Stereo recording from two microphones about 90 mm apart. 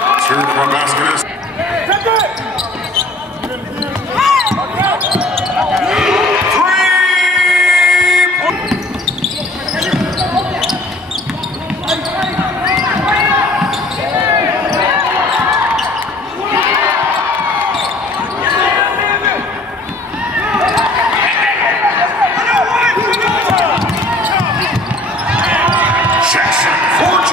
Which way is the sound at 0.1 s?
20° right (ahead or behind).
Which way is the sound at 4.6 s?
25° right (ahead or behind).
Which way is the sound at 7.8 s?
5° right (ahead or behind).